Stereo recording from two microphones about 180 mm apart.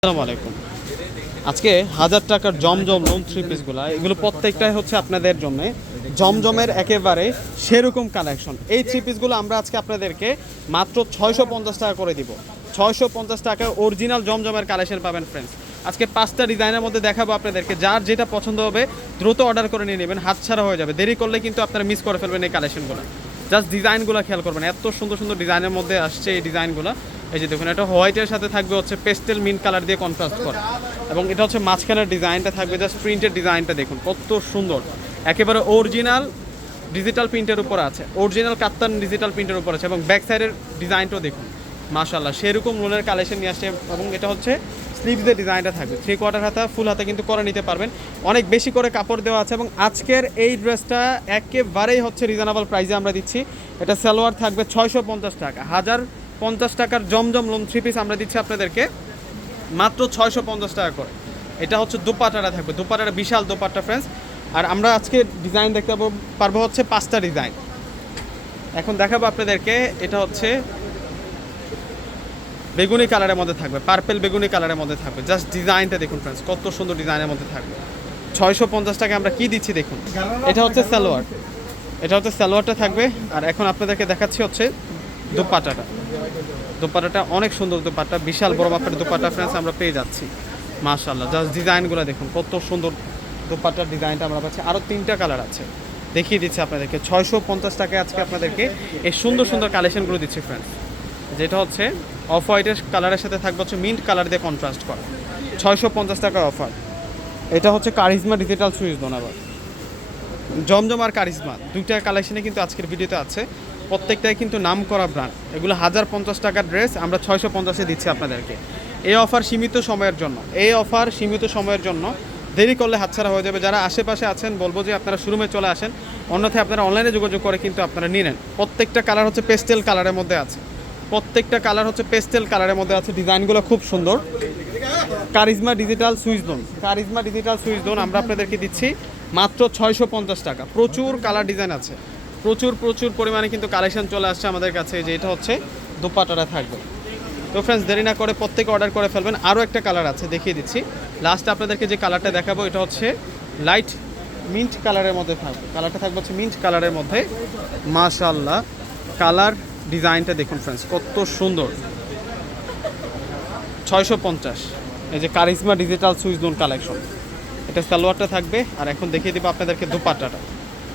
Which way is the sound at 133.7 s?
10° right (ahead or behind).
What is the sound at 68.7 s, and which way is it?
A man's voice, 10° right (ahead or behind).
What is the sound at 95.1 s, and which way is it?
Speech, 5° right (ahead or behind).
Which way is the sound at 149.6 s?
Centre (ahead or behind).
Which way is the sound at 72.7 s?
5° right (ahead or behind).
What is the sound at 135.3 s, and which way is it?
Speech, 10° right (ahead or behind).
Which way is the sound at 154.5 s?
15° right (ahead or behind).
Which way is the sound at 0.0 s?
Centre (ahead or behind).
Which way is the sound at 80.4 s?
10° left (ahead or behind).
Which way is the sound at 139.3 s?
5° left (ahead or behind).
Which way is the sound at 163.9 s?
Centre (ahead or behind).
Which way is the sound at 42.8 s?
Centre (ahead or behind).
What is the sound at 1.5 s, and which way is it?
A man's voice, centre (ahead or behind).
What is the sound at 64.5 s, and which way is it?
A man's voice, centre (ahead or behind).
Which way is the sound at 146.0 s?
10° left (ahead or behind).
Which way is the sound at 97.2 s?
15° right (ahead or behind).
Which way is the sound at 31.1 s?
Centre (ahead or behind).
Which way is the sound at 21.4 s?
5° right (ahead or behind).